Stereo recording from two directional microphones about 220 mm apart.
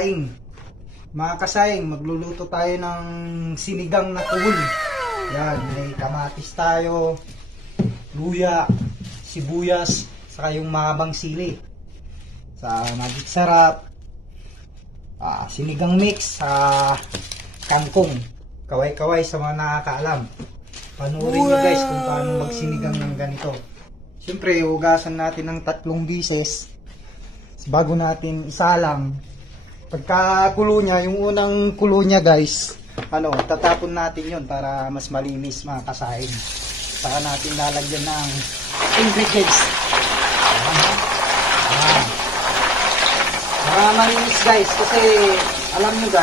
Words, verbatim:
Mga kasayang, magluluto tayo ng sinigang na tuwil. Yan, may kamatis tayo, luya, sibuyas, saka yung mahabang sili. Sa magig sarap, ah, sinigang mix sa kangkong. Kaway-kaway sa mga nakakaalam. Panuorin nyo guys kung paano magsinigang ng ganito. Siyempre, hugasan natin ng tatlong bises bago natin isalang. Pagka kulo niya, yung unang kulo niya guys, ano, tatapon natin yon para mas malinis mga kasaing. Saka natin lalagyan ng ingredients. Ah. Para malinis guys, kasi alam nyo guys,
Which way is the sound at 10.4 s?
15° right (ahead or behind).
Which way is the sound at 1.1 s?
10° right (ahead or behind).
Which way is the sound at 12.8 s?
30° right (ahead or behind).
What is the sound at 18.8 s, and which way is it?
Speech, 10° right (ahead or behind).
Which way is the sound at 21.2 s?
Centre (ahead or behind).